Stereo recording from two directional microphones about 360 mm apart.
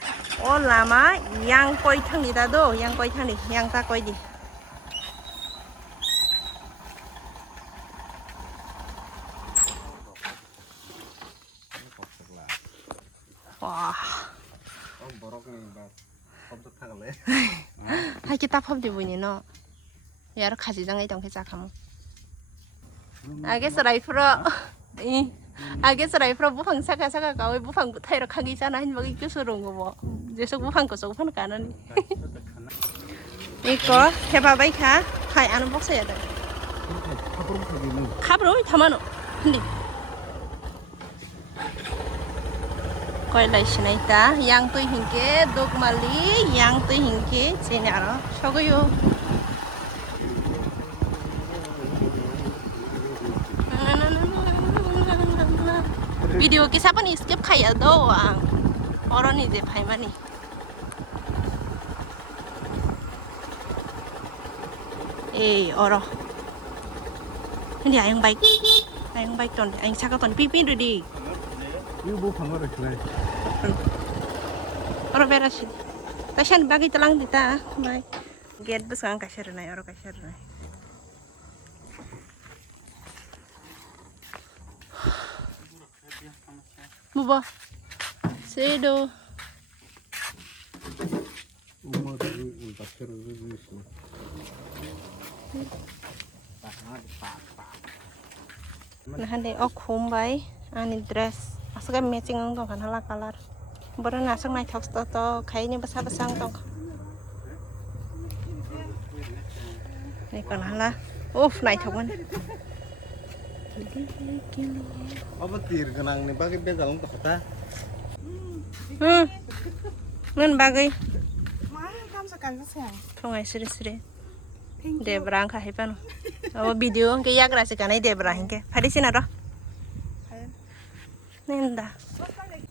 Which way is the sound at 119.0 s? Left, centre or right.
Centre.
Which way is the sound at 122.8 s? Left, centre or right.
Centre.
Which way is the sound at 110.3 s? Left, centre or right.
Centre.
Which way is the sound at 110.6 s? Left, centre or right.
Centre.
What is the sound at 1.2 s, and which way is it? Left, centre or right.
Speech, centre.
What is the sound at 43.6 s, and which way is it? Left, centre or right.
A woman's voice, centre.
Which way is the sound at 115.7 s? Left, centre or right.
Centre.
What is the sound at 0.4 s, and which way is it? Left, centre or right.
Speech, centre.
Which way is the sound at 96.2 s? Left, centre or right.
Centre.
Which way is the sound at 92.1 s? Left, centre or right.
Centre.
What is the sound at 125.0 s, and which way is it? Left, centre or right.
Speech, centre.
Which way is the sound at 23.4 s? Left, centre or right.
Centre.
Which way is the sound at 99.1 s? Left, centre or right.
Centre.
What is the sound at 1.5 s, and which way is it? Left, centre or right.
Speech, centre.